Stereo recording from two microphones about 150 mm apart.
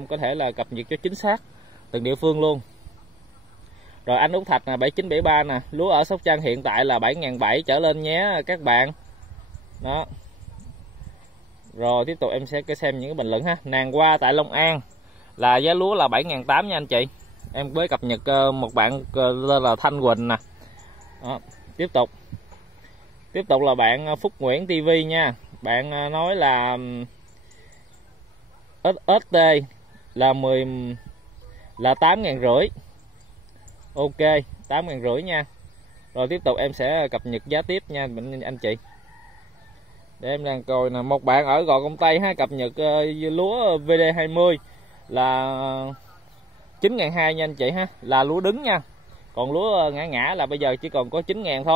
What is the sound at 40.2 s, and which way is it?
Speech, 40° right (ahead or behind).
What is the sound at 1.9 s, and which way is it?
A man's voice, 30° right (ahead or behind).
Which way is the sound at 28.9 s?
50° right (ahead or behind).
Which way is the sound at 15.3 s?
5° right (ahead or behind).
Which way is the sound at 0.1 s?
45° right (ahead or behind).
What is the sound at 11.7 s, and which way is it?
Speech, 45° right (ahead or behind).